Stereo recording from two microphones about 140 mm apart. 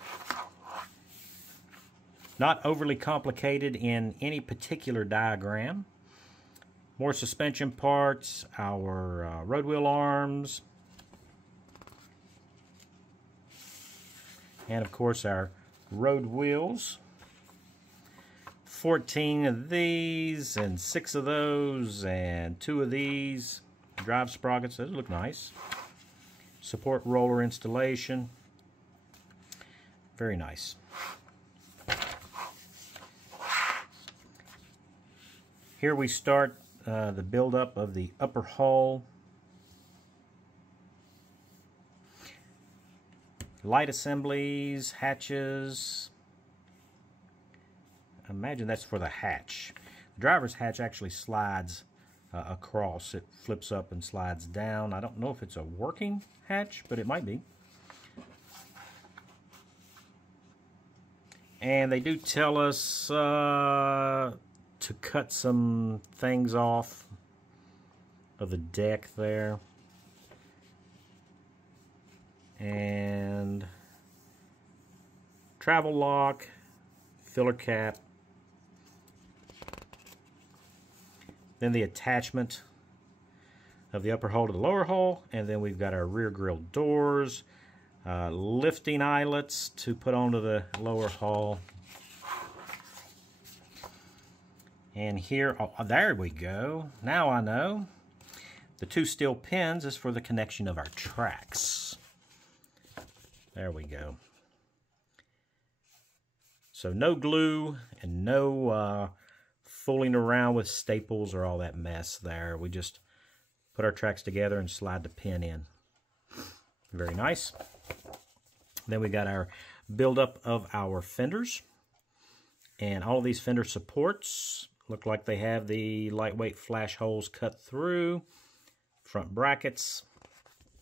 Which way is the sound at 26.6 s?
Centre (ahead or behind).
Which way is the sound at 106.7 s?
Centre (ahead or behind).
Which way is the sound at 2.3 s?
Centre (ahead or behind).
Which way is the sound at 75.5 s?
10° right (ahead or behind).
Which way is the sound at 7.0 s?
5° right (ahead or behind).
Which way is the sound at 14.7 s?
5° left (ahead or behind).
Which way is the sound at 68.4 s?
15° right (ahead or behind).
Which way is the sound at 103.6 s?
Centre (ahead or behind).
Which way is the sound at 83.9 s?
Centre (ahead or behind).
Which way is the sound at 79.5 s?
25° left (ahead or behind).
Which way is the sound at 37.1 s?
20° right (ahead or behind).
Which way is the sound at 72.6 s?
10° right (ahead or behind).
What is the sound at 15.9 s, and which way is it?
Speech, 30° right (ahead or behind).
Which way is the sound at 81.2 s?
Centre (ahead or behind).